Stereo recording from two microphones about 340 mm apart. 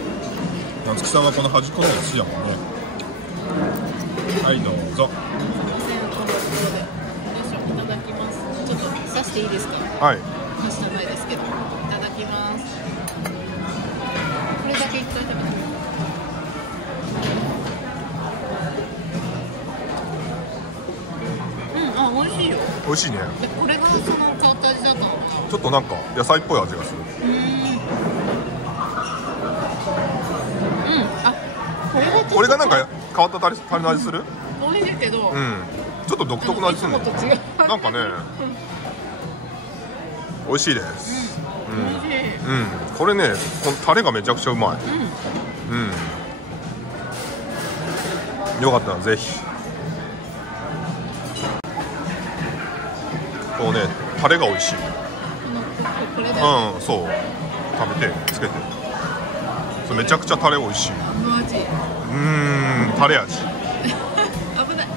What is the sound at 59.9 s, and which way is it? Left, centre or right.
A man's voice, centre.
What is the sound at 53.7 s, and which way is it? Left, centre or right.
A man's voice, centre.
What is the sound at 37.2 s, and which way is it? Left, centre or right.
Speech, centre.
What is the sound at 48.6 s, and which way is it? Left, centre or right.
Speech, centre.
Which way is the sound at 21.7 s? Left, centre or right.
Centre.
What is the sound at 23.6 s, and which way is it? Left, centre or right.
Music, right.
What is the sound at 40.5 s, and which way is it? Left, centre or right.
A man's voice, centre.